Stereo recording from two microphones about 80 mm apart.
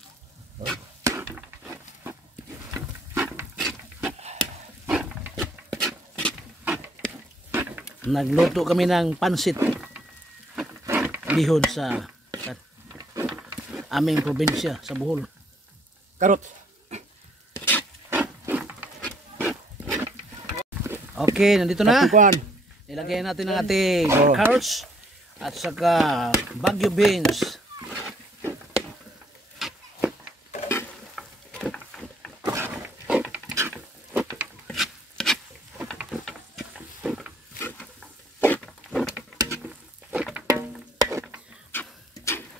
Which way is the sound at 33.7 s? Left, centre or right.
Right.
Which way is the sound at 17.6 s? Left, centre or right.
Left.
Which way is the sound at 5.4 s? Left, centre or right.
Centre.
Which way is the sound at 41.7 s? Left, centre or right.
Left.